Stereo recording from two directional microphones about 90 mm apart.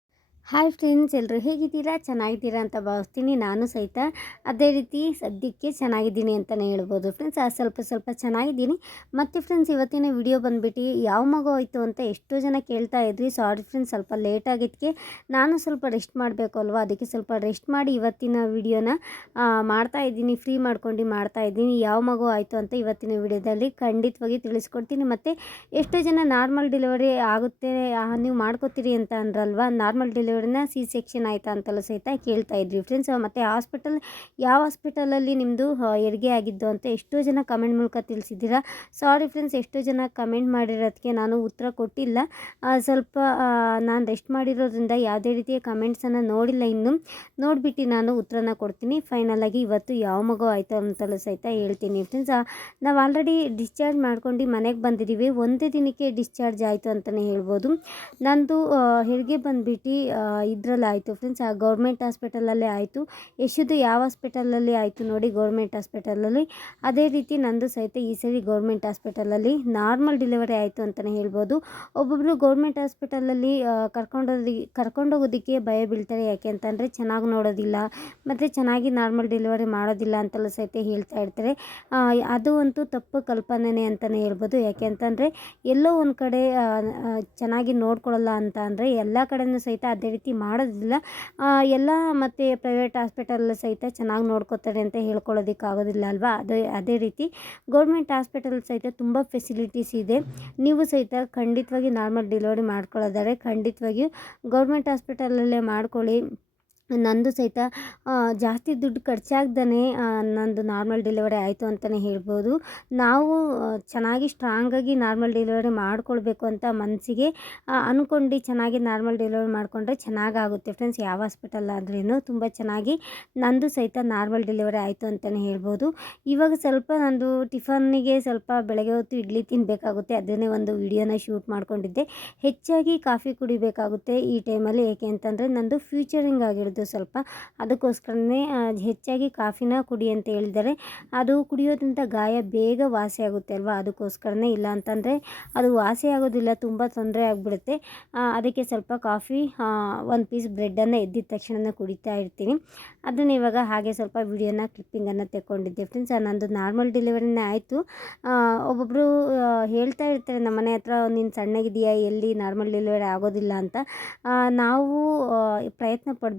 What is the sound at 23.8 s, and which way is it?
A woman's voice, 25° left (ahead or behind).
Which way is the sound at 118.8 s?
30° left (ahead or behind).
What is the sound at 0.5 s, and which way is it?
A woman's voice, 55° left (ahead or behind).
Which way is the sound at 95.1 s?
30° left (ahead or behind).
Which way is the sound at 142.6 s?
30° left (ahead or behind).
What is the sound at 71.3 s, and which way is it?
A woman's voice, 30° left (ahead or behind).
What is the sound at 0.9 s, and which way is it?
A woman's voice, 35° left (ahead or behind).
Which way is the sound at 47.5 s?
30° left (ahead or behind).